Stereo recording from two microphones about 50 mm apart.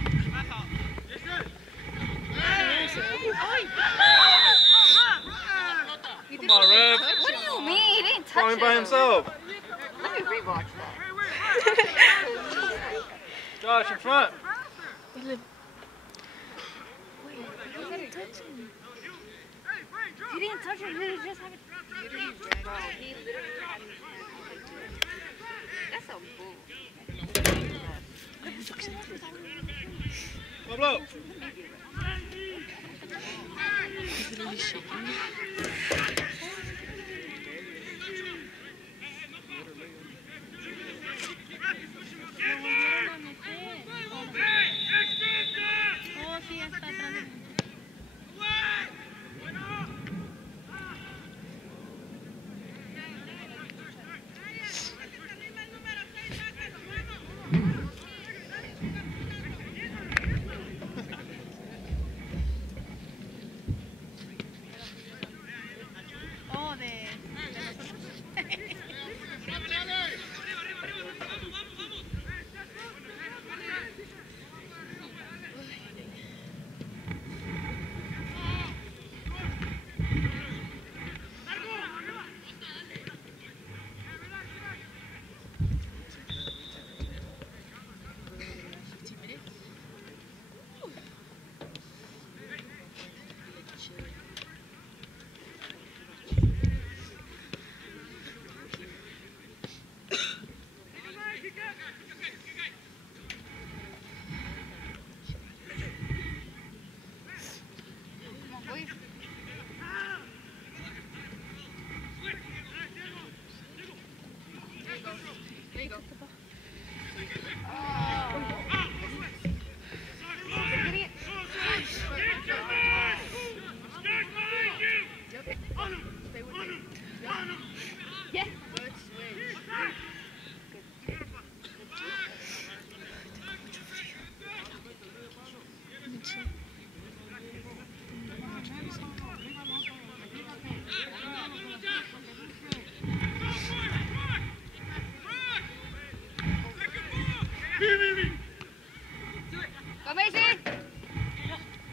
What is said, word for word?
Come on, Rev. What do you mean? He didn't touch him. By himself. Let me rewatch that. Josh, in front. Wait, he didn't touch him. He didn't touch him. He was just having. He literally had his hand. That's a bull. Pablo. He's literally shaking.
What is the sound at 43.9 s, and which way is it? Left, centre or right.
Vehicle, centre.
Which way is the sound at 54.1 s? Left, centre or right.
Centre.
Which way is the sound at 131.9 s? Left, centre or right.
Centre.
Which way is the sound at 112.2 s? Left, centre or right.
Centre.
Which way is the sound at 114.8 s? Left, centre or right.
Centre.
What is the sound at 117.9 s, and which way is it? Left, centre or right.
Boat, centre.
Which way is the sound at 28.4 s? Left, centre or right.
Centre.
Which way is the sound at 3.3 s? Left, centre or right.
Centre.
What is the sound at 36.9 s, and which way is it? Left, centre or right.
Music, centre.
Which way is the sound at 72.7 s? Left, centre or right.
Centre.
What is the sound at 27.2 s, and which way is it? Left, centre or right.
Door, centre.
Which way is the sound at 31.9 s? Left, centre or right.
Centre.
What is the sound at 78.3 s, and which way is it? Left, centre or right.
Sheep, centre.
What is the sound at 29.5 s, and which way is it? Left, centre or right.
Music, centre.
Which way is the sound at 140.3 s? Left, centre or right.
Centre.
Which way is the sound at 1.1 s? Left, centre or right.
Centre.